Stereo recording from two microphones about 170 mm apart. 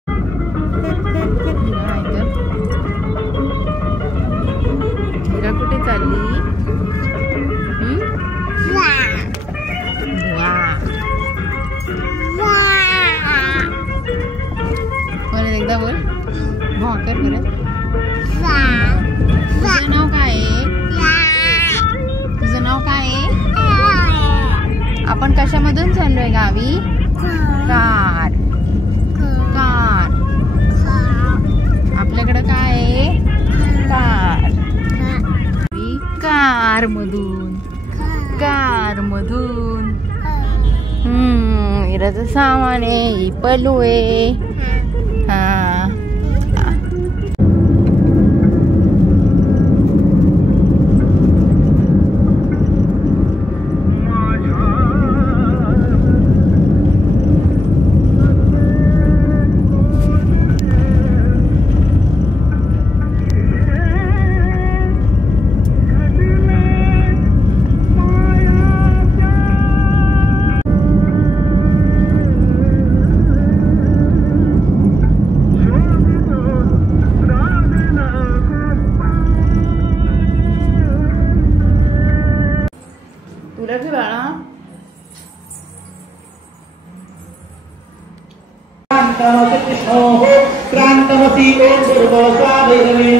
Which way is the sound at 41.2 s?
15° right (ahead or behind).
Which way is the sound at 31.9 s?
30° right (ahead or behind).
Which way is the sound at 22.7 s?
25° right (ahead or behind).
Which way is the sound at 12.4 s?
20° left (ahead or behind).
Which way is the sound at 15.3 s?
25° right (ahead or behind).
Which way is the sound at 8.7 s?
10° left (ahead or behind).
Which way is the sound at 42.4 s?
5° right (ahead or behind).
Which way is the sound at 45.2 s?
50° right (ahead or behind).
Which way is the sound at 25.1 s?
25° right (ahead or behind).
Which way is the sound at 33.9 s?
30° right (ahead or behind).